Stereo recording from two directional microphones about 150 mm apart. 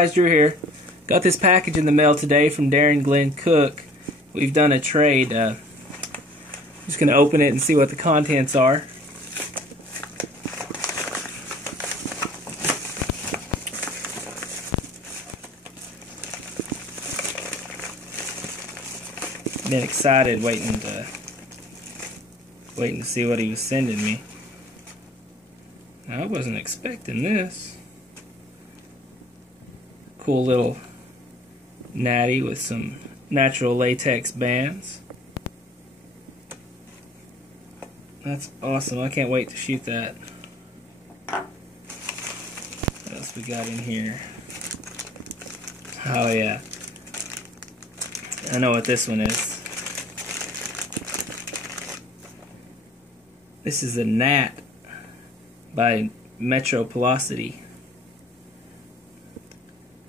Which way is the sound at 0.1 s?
55° right (ahead or behind).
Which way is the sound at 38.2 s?
45° right (ahead or behind).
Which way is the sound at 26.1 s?
55° right (ahead or behind).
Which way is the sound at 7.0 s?
65° right (ahead or behind).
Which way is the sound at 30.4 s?
50° right (ahead or behind).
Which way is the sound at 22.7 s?
45° right (ahead or behind).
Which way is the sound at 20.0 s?
45° right (ahead or behind).